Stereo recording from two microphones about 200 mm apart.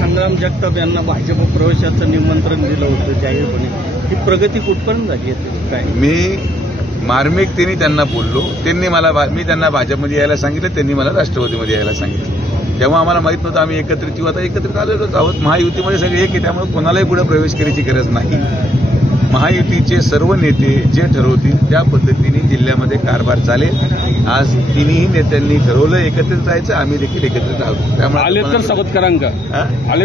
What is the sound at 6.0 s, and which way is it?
Speech, centre (ahead or behind).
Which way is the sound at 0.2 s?
60° right (ahead or behind).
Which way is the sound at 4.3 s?
60° right (ahead or behind).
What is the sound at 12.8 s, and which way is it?
Speech, centre (ahead or behind).